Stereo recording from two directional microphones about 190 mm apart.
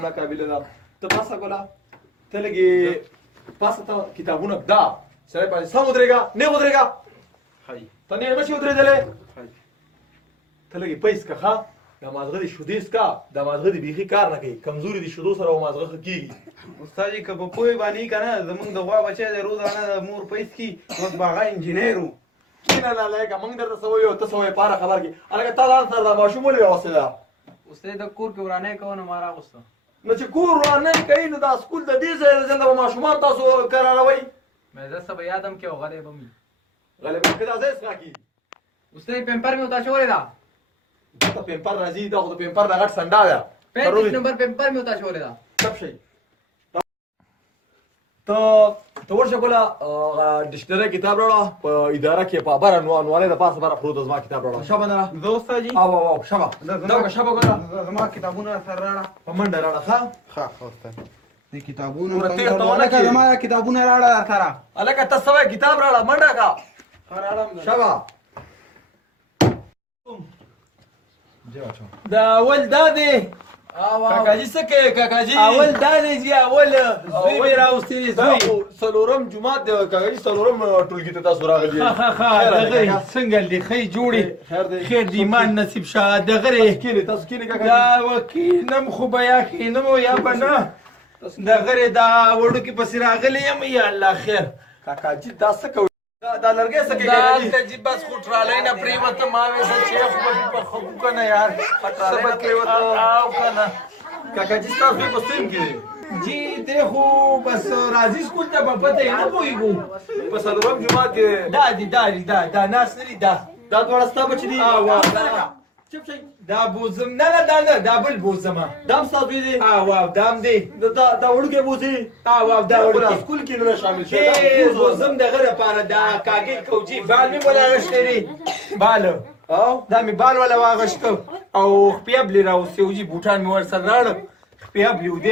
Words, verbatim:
Kabilang terbasa kola telegi pasa ta kita bunak da saya pas samudrega ne udrega hai tane mashi udre dele hai telegi pais ka kha da mazgadi shudis ka da mazgadi bihi kar na ki kamzuri di shudu sara mazgadi ki ustad ji ka poe bani kana zamung da wa bache da rozana mur pais ki was baga engineeru kina la la ka mang dar sawoyo ta sawoy para khabar ki alaga talan sar da mashumul wasila ustad da kur ke urane ka wana mara gusta نو چې کور ورانه کوي نو دا سکول د دې ځای ځل به ماشومان تاسو قراروي مې زه سبا یادم کې غلې بمي غلې به کدا زې سکاکی اوسې پمپر مې وتا شوړې دا ته پمپر راځي دا خو پمپر دا غټ سنډا ده پنځه نمبر پمپر مې وتا شوړې دا سب شي ته ته ورشه کولا ډکشنری کتاب راوړه په اداره کې په بار انوان والے د پاسه بار پروت زما کتاب راوړه شابه نه دوست جی او او شابه دا شابه کولا زما کتابونه سره راړه په منډه راړه ښا ښا خوسته دې کتابونه ورته زما کتابونه راړه سره الکه تاسو کتاب راړه منډه کا راړه شابه دا ول دادی کاکاجی سکه کاکاجی اول دانه جی اول زوی به راوستي زوی سلورم جمعه د کاکاجی سلورم ټولګي ته تاسو راغلی ها ها دغه څنګه لخي جوړي خیر دی ایمان نصیب شه دغه کینه تاسو کینه کاکاجی دا وکینم خو بیا کینم یا بنا دغه دا وړو کې پس راغلی یم یا الله خیر کاکاجی تاسو کو دا لرګه سکه کاکاجی دا چې بس خټرالای نه پریمته ما وې چې خو په خو کنه یار خټرالای کې وته او کنه کاکاجی تاسو په پستین کې جی دیکھو بس راځي سکول ته په پته نه پويګو په سلورم جمعه کې دا دی دا دی دا دا ناس لري دا دا ډول ستا بچ دي او چپ شي دا بوزم نه نه دا نه دا بل بوزم دام ساتو دي ها واو دام دي دا دا وړو کې بوزي ها واو دا وړو سکول کې نه شامل شي بوزم دغه لپاره دا کاګي کوجي بال می ولا غشتري بال او دا می بال ولا واغشتو او خپل راوسي او جي بوټان می ور سره راړ خپل بلیو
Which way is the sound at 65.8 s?
10° right (ahead or behind).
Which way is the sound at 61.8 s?
40° right (ahead or behind).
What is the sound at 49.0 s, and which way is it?
Speech, 40° right (ahead or behind).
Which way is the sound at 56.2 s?
50° right (ahead or behind).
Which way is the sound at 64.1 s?
15° right (ahead or behind).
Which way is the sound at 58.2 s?
10° left (ahead or behind).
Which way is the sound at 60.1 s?
10° left (ahead or behind).